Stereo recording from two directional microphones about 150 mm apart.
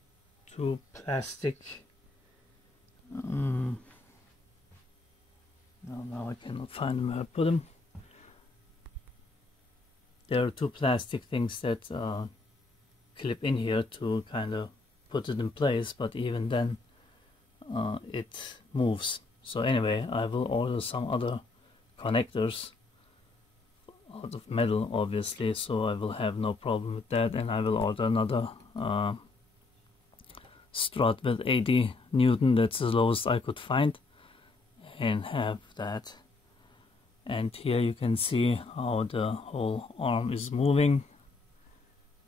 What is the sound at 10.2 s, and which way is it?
Speech, 40° left (ahead or behind).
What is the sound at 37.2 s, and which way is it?
Speech, 35° left (ahead or behind).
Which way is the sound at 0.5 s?
45° left (ahead or behind).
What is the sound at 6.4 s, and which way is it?
Speech, 35° left (ahead or behind).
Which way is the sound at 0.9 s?
20° left (ahead or behind).